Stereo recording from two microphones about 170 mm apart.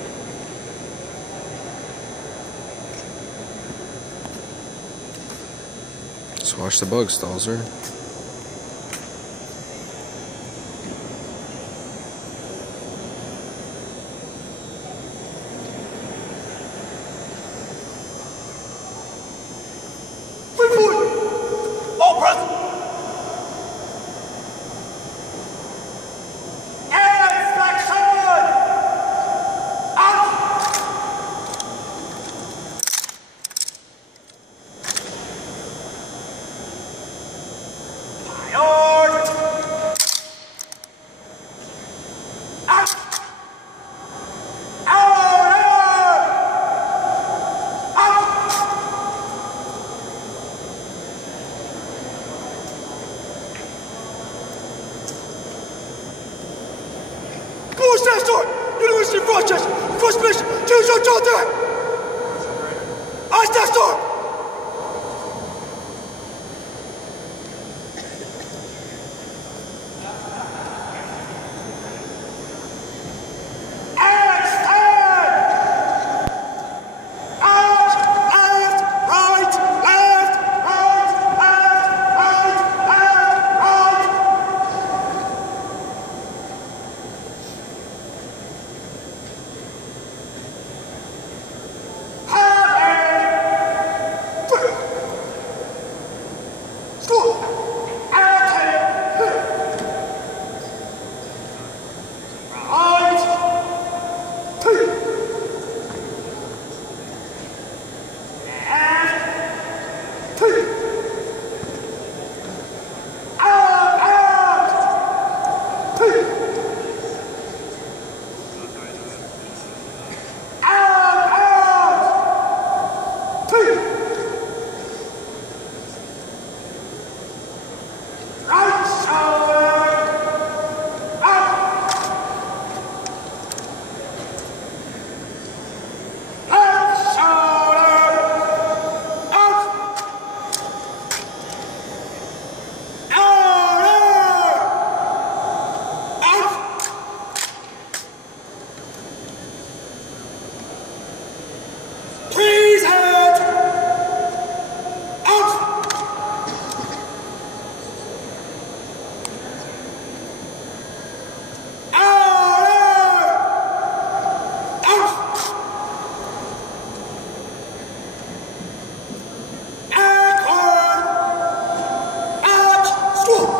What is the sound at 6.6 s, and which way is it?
Speech, 5° right (ahead or behind).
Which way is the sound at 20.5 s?
15° right (ahead or behind).